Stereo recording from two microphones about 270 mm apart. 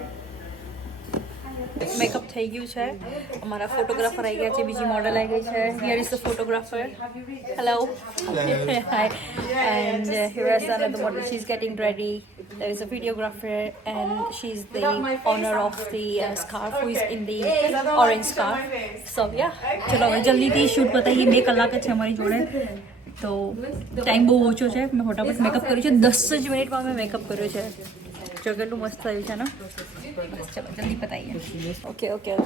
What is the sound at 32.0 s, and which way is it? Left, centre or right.
Speech, centre.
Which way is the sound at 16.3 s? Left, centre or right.
Centre.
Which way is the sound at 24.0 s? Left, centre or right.
Centre.